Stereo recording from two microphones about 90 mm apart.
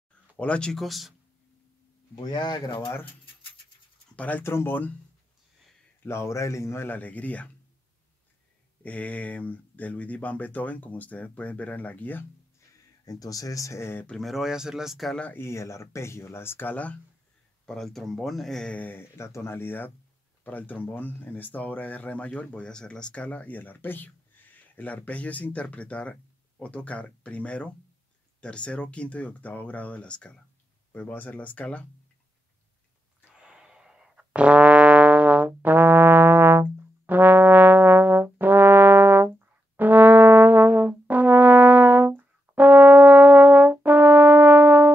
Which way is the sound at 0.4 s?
10° left (ahead or behind).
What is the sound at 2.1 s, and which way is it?
Speech, 50° left (ahead or behind).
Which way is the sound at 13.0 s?
40° left (ahead or behind).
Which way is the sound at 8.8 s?
15° left (ahead or behind).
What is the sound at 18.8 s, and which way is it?
Speech, 20° left (ahead or behind).